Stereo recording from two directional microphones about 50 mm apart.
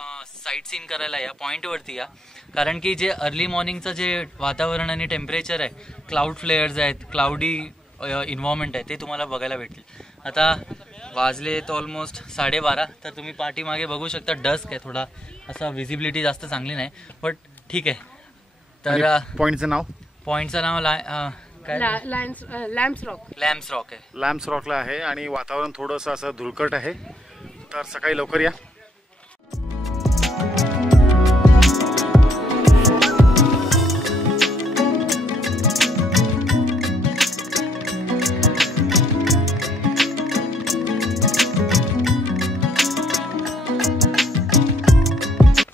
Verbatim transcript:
Site scene करायला या पॉईंटवरती या, कारण की जे अर्ली मॉर्निंगचं जे वातावरण आणि टेम्परेचर आहे, क्लाउड फ्लेअर्स आहेत, क्लाउडी इन्व्हायरमेंट आहे, ते तुम्हाला बघायला भेटतील. आता वाजलेत ऑलमोस्ट साडेबारा, तर तुम्ही पाठीमागे बघू शकता डस्क आहे, थोडा असा विजिबिलिटी जास्त चांगली नाही, बट ठीक आहे. तर पॉईंटचं नाव पॉईंटचं नाव काय लॅम्प्स रॉक लॅम्प्स रॉक आहे लॅम्प्स रॉकला आहे आणि वातावरण थोडंसं असं धुळकट आहे, तर सकाळी लवकर या.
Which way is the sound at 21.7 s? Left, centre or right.
Left.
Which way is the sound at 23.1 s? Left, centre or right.
Centre.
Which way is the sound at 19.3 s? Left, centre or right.
Centre.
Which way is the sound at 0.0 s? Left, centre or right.
Centre.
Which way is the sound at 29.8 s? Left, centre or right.
Centre.